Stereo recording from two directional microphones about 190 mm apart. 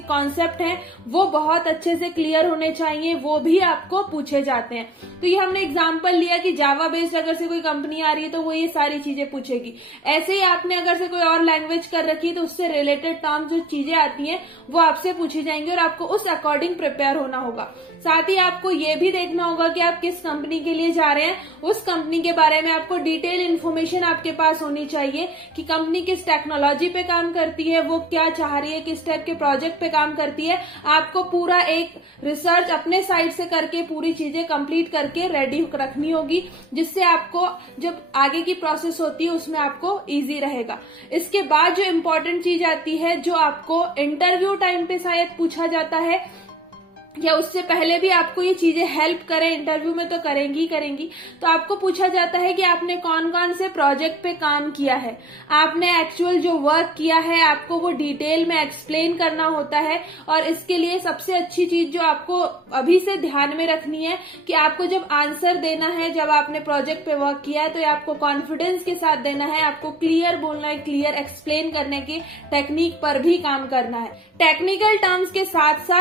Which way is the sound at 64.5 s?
25° left (ahead or behind).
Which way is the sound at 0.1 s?
30° left (ahead or behind).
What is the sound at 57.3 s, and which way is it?
A woman's voice, 25° left (ahead or behind).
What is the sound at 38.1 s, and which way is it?
A woman's voice, 25° left (ahead or behind).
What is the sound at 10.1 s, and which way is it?
A woman's voice, 25° left (ahead or behind).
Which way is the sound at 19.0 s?
30° left (ahead or behind).